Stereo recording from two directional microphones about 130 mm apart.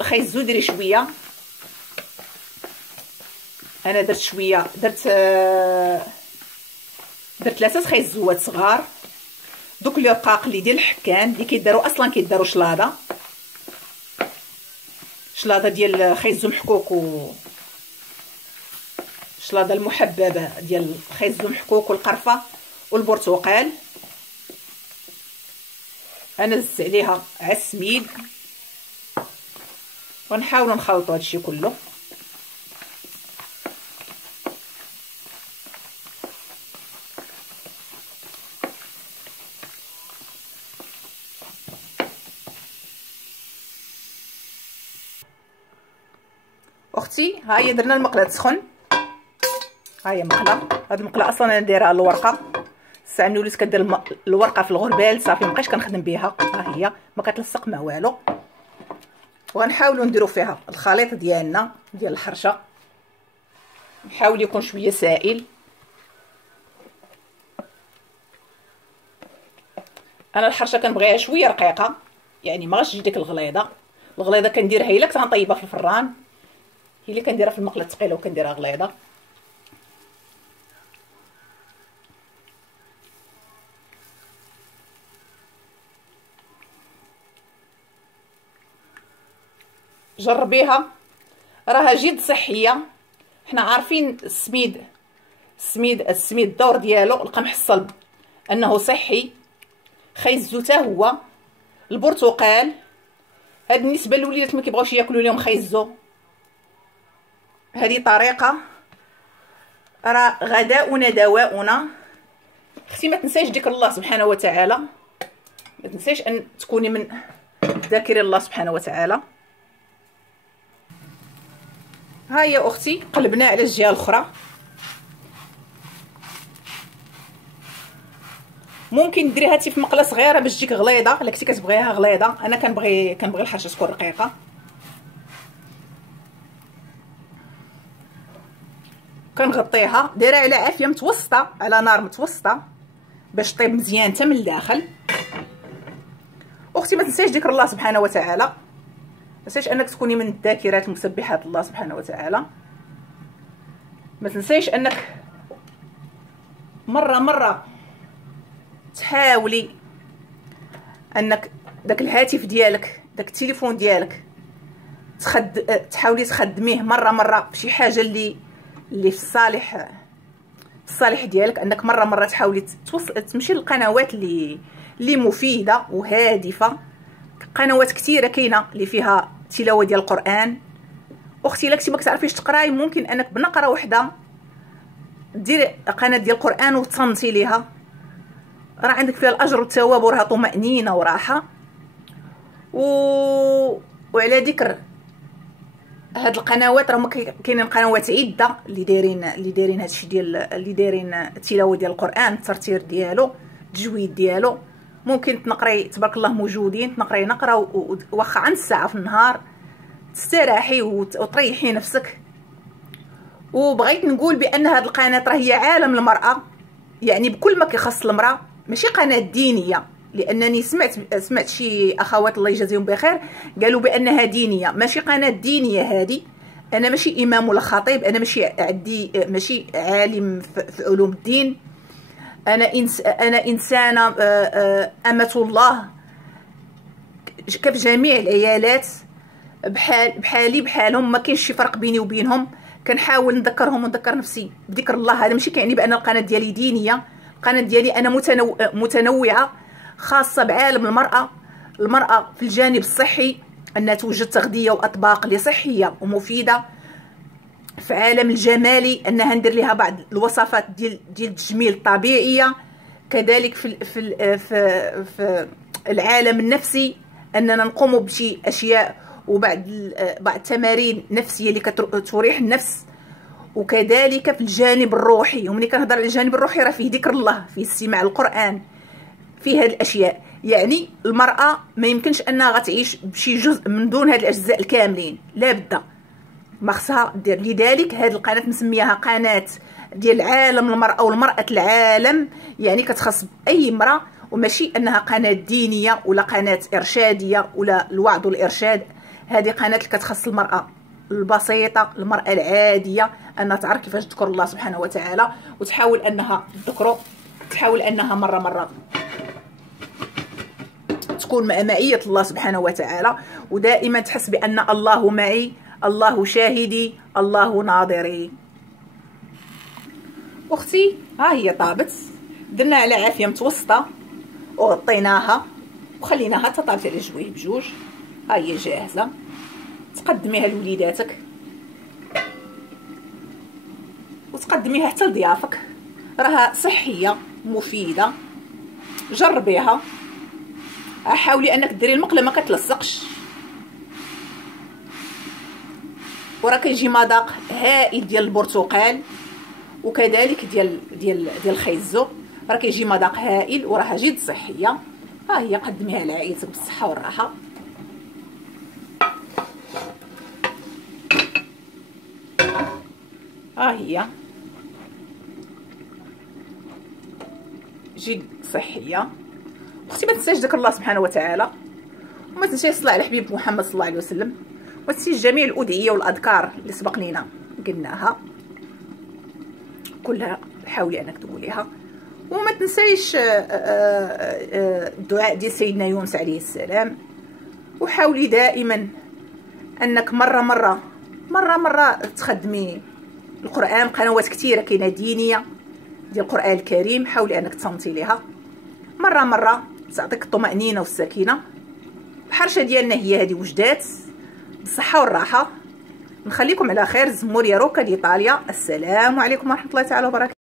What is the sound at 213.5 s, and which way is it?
A woman's voice, 30° left (ahead or behind).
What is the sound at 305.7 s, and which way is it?
A woman's voice, 50° left (ahead or behind).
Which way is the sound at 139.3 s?
40° left (ahead or behind).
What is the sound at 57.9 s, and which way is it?
Speech, 25° left (ahead or behind).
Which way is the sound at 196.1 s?
35° left (ahead or behind).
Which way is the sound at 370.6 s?
15° left (ahead or behind).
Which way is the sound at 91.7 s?
45° left (ahead or behind).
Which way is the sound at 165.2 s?
25° left (ahead or behind).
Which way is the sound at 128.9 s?
50° left (ahead or behind).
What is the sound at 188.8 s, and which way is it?
Speech, 20° left (ahead or behind).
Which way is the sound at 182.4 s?
20° left (ahead or behind).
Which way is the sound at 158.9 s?
30° left (ahead or behind).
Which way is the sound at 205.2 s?
20° left (ahead or behind).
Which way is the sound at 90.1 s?
45° left (ahead or behind).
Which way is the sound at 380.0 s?
20° left (ahead or behind).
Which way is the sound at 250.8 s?
25° left (ahead or behind).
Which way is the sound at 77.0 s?
55° left (ahead or behind).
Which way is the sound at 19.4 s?
50° left (ahead or behind).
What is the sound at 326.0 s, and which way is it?
A woman's voice, 50° left (ahead or behind).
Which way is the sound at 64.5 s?
45° left (ahead or behind).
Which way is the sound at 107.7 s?
40° left (ahead or behind).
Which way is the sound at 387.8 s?
20° left (ahead or behind).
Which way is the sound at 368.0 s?
40° left (ahead or behind).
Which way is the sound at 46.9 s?
25° left (ahead or behind).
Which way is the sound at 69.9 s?
45° left (ahead or behind).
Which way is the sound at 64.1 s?
55° left (ahead or behind).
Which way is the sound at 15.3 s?
55° left (ahead or behind).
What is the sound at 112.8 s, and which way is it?
Speech, 65° left (ahead or behind).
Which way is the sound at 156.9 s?
50° left (ahead or behind).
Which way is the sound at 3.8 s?
50° left (ahead or behind).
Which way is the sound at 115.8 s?
65° left (ahead or behind).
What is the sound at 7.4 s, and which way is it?
Speech, 50° left (ahead or behind).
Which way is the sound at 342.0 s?
45° left (ahead or behind).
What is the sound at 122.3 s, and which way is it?
Speech, 30° left (ahead or behind).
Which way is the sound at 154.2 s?
5° left (ahead or behind).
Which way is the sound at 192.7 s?
10° left (ahead or behind).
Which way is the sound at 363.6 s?
45° left (ahead or behind).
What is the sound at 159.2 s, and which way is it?
Speech, 15° left (ahead or behind).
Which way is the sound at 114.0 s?
55° left (ahead or behind).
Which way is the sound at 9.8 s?
50° left (ahead or behind).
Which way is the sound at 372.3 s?
30° left (ahead or behind).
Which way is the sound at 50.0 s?
20° left (ahead or behind).